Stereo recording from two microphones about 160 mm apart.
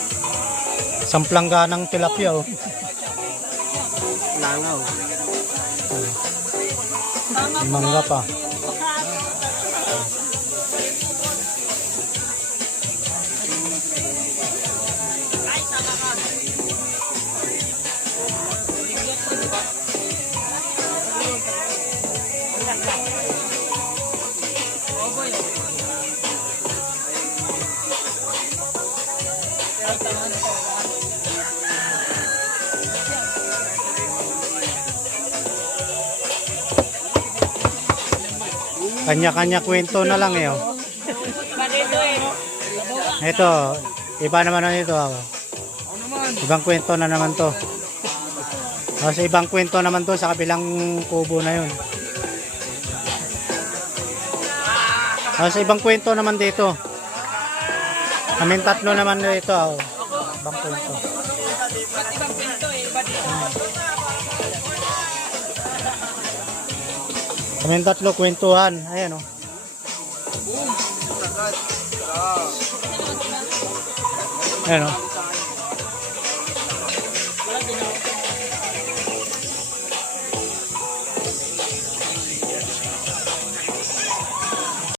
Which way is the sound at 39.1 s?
5° left (ahead or behind).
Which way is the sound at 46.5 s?
5° right (ahead or behind).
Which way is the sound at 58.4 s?
10° right (ahead or behind).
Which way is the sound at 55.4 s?
Centre (ahead or behind).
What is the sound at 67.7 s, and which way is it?
Speech, 30° right (ahead or behind).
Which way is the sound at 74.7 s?
5° right (ahead or behind).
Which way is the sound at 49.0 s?
Centre (ahead or behind).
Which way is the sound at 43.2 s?
Centre (ahead or behind).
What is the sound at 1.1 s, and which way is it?
Speech, centre (ahead or behind).